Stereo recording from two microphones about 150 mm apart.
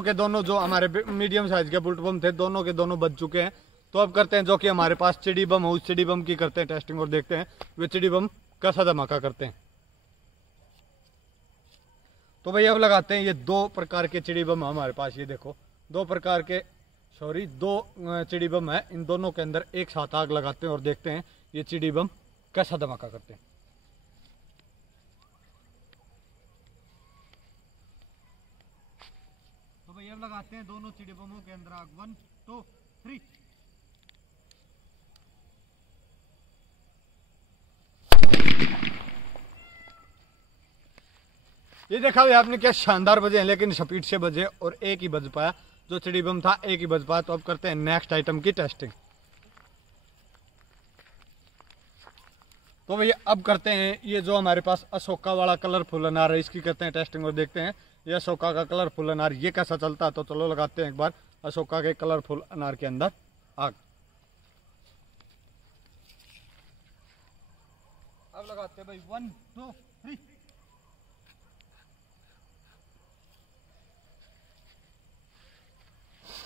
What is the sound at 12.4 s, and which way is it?
A man's voice, 35° right (ahead or behind).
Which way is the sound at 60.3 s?
30° right (ahead or behind).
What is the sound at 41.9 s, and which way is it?
A man's voice, 40° right (ahead or behind).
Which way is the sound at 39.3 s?
25° left (ahead or behind).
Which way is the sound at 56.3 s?
40° right (ahead or behind).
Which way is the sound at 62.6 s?
45° right (ahead or behind).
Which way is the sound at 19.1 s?
35° right (ahead or behind).